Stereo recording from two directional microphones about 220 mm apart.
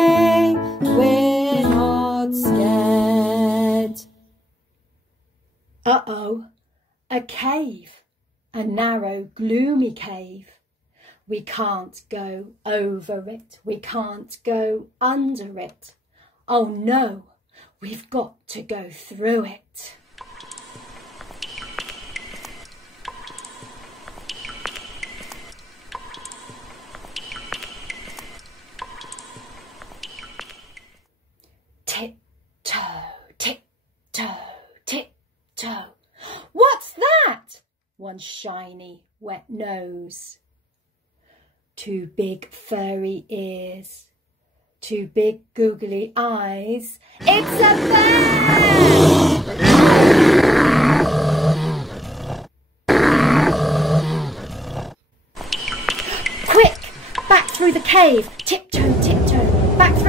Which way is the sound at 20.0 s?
Centre (ahead or behind).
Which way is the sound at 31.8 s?
25° right (ahead or behind).